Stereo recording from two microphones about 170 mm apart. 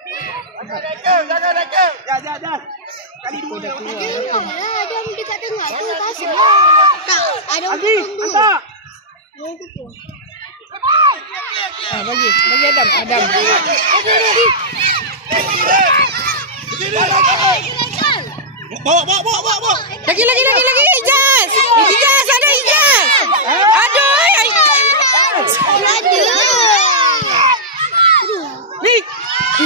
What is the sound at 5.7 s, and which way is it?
Speech, 40° right (ahead or behind).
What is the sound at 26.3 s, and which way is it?
Baby cry, 40° left (ahead or behind).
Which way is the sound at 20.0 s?
10° right (ahead or behind).